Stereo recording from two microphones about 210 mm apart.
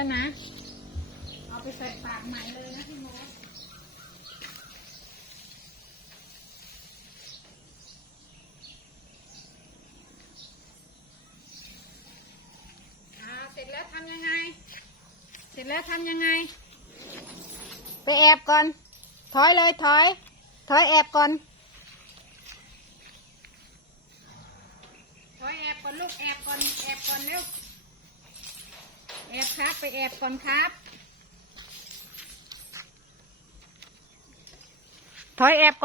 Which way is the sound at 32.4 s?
15° right (ahead or behind).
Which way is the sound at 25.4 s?
50° right (ahead or behind).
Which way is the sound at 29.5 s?
55° right (ahead or behind).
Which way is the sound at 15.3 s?
45° left (ahead or behind).